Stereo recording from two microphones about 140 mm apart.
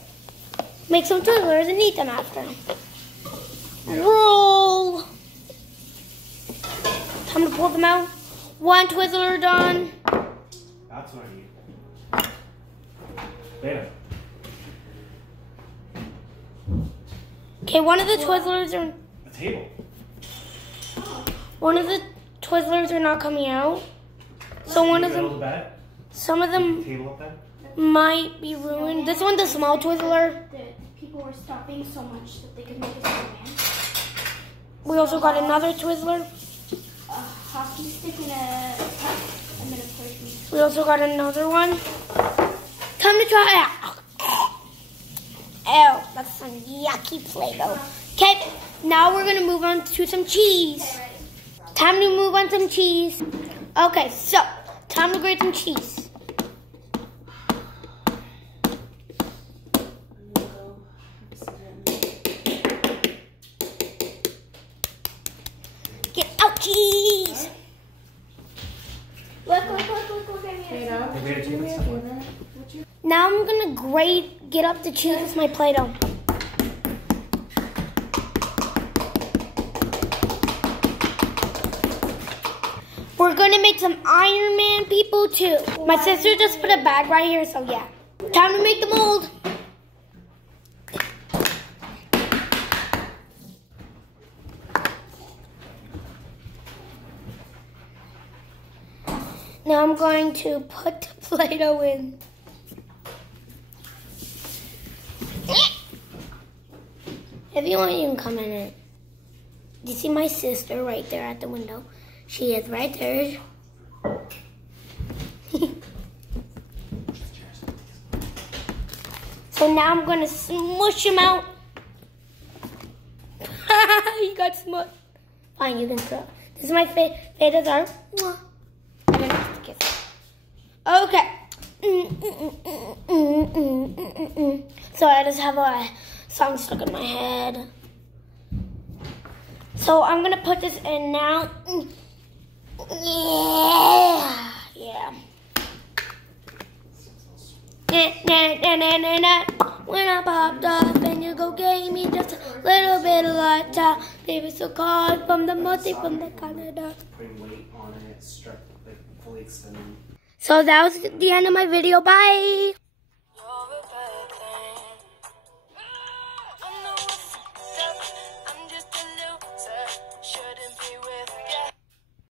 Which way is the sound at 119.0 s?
20° left (ahead or behind).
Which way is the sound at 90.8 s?
15° left (ahead or behind).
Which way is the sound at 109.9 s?
Centre (ahead or behind).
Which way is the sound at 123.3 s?
5° right (ahead or behind).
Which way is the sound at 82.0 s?
20° left (ahead or behind).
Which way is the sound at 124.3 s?
5° right (ahead or behind).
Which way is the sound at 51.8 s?
15° right (ahead or behind).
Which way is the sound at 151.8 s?
5° right (ahead or behind).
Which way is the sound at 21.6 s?
5° right (ahead or behind).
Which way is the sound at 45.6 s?
Centre (ahead or behind).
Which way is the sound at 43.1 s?
15° right (ahead or behind).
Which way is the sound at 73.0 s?
15° right (ahead or behind).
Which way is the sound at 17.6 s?
Centre (ahead or behind).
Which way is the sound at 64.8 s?
55° left (ahead or behind).